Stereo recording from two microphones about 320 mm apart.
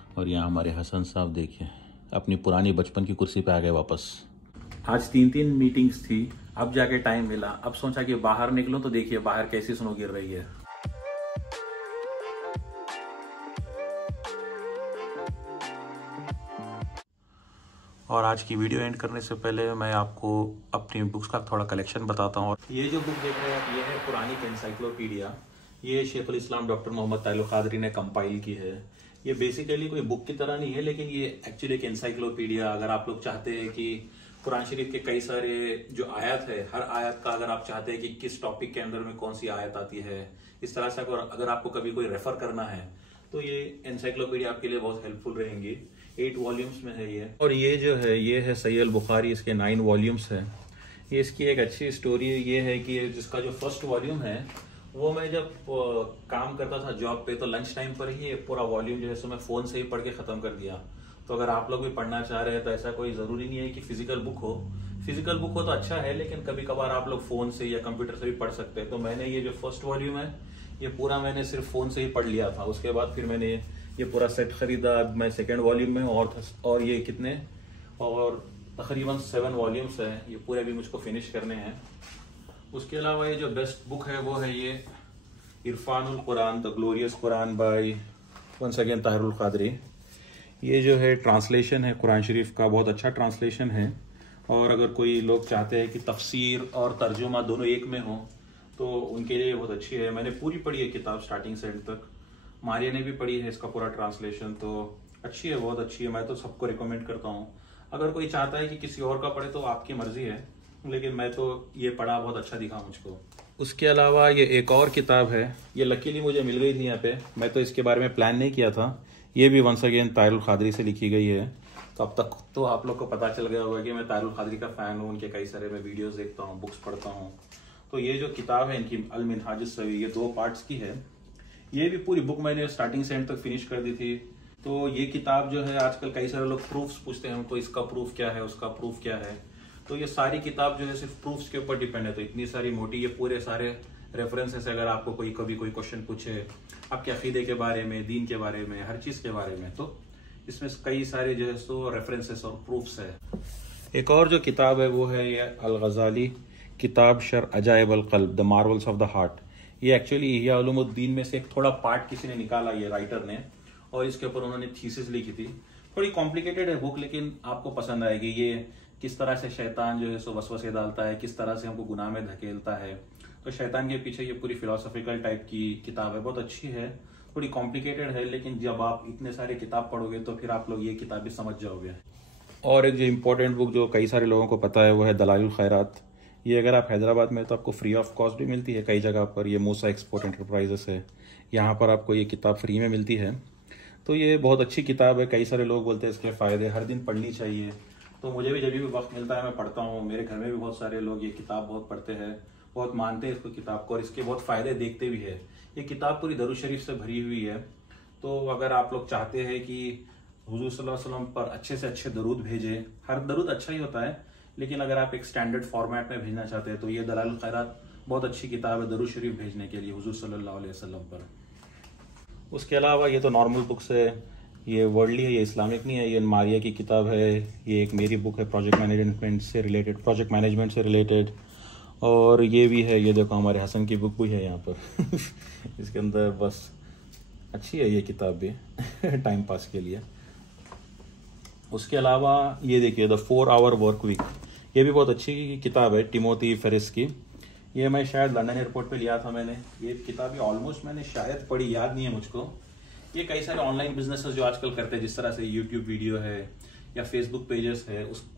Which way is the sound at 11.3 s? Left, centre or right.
Centre.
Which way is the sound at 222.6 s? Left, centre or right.
Right.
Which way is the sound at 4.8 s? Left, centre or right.
Centre.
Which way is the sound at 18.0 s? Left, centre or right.
Centre.